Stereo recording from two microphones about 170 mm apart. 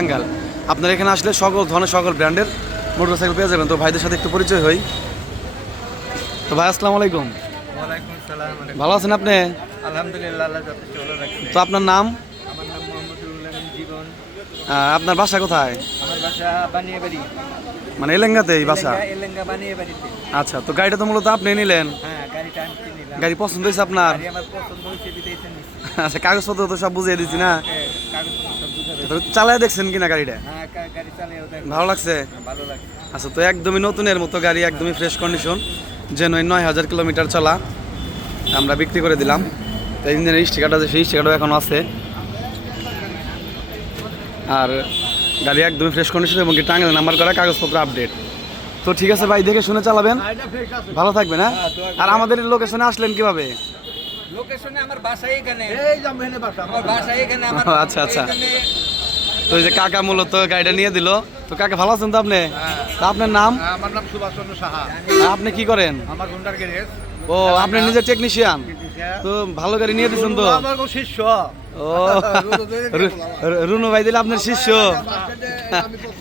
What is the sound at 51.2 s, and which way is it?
Speech, 20° right (ahead or behind).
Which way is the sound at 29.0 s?
15° right (ahead or behind).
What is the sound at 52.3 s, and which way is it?
Speech, 20° right (ahead or behind).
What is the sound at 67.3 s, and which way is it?
Speech, 5° left (ahead or behind).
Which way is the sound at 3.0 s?
25° right (ahead or behind).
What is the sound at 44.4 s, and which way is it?
Speech, 10° right (ahead or behind).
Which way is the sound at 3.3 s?
10° right (ahead or behind).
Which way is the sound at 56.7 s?
30° right (ahead or behind).